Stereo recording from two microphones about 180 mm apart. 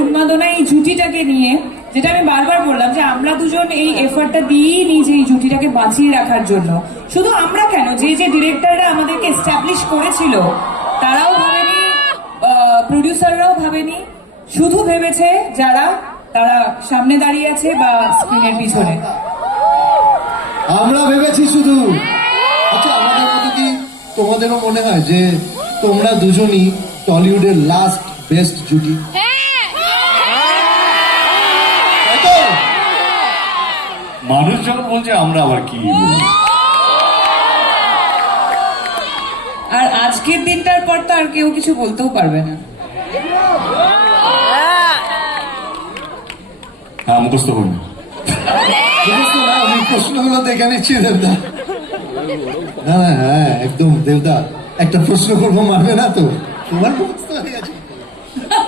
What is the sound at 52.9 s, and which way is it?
A man's voice, 65° right (ahead or behind).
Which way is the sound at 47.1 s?
60° right (ahead or behind).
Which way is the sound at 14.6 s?
45° right (ahead or behind).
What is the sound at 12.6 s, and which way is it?
Music, 45° right (ahead or behind).